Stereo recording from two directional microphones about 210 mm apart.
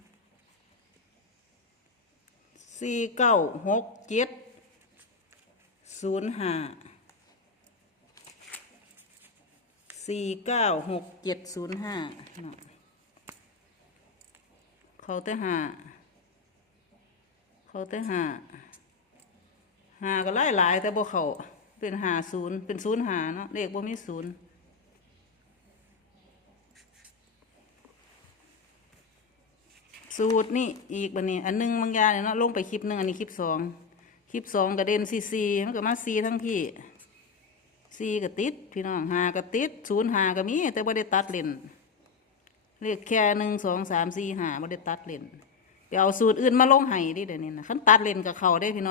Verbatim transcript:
สี่เก้าหกเจ็ดศูนย์ห้าสี่เก้าหกเจ็ดศูนย์ห้าเขาแต่ห้าเขาแต่ห้าห้าก็หลายหลายแต่บ่เขาเป็นห้าศูนย์เป็นศูนย์ห้าเนาะเลขบ่มีศูนย์สูตรนี่อีกบัดนี้อันนึงบางอย่างเนี่ยเนาะลงไปคลิปหนึ่งอันนี้คลิปสองคลิปสองกระเด็นซีซีมันก็มาซีทั้งพี่ซีกระติดพี่น้องหากระติดศูนย์หากระมีแต่บ่ได้ตัดเล่นเลขแค่หนึ่งสองสามสี่หาบ่ได้ตัดเล่นไปเอาสูตรอื่นมาลงให้ดิเดี๋ยวนี้นะขั้นตัดเล่นกับเขาได้พี่น้อง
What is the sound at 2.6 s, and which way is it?
Speech, 35° left (ahead or behind).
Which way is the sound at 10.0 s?
30° left (ahead or behind).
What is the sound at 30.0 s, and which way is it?
A woman's voice, 35° left (ahead or behind).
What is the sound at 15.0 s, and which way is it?
Speech, 35° left (ahead or behind).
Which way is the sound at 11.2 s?
20° left (ahead or behind).